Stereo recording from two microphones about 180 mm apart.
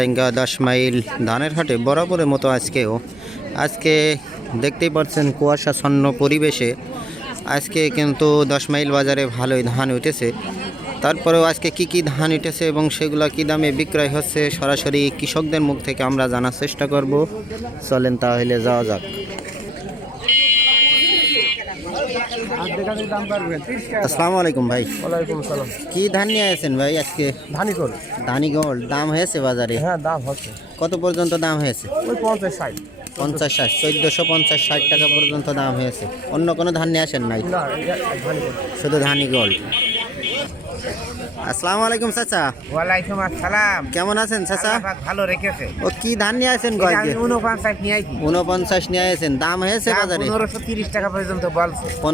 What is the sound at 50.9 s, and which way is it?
Speech, 5° left (ahead or behind).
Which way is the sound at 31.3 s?
25° left (ahead or behind).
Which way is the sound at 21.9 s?
45° left (ahead or behind).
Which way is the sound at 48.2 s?
30° left (ahead or behind).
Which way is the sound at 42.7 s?
5° left (ahead or behind).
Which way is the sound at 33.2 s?
30° left (ahead or behind).